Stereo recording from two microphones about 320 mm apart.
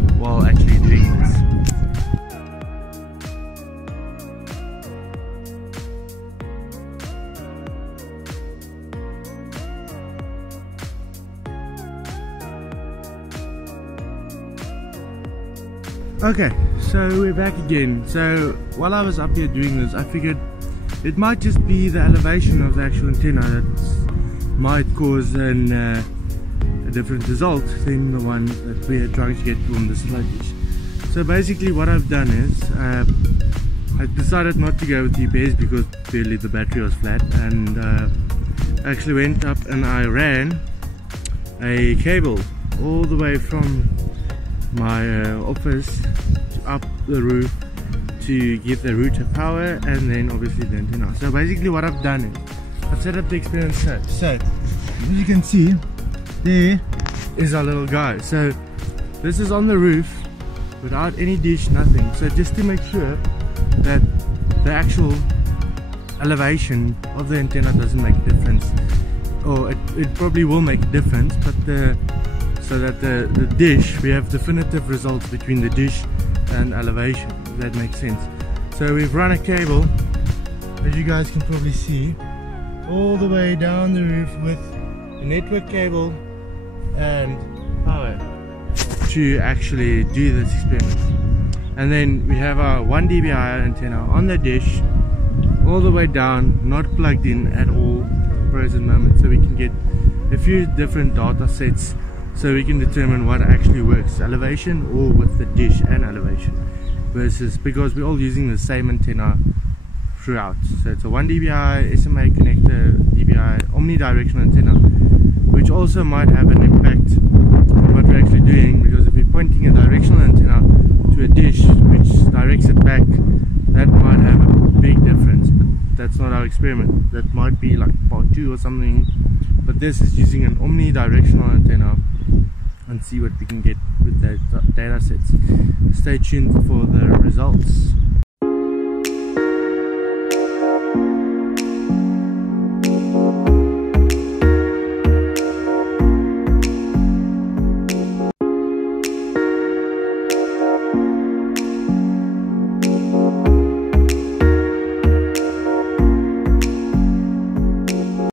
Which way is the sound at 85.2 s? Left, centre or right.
Right.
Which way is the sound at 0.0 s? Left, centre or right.
Centre.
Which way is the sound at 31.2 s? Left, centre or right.
Centre.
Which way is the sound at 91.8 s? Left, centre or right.
Centre.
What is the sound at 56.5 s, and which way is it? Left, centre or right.
Speech, right.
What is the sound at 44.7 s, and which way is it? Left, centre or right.
Speech, centre.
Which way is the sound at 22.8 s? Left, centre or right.
Centre.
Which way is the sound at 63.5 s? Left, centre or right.
Centre.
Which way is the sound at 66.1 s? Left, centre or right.
Centre.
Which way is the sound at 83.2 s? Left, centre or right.
Right.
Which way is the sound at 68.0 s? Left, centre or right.
Centre.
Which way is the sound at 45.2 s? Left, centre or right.
Centre.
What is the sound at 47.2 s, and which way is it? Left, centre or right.
Speech, centre.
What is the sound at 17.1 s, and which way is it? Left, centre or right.
Speech, centre.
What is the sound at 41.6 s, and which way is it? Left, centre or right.
Speech, centre.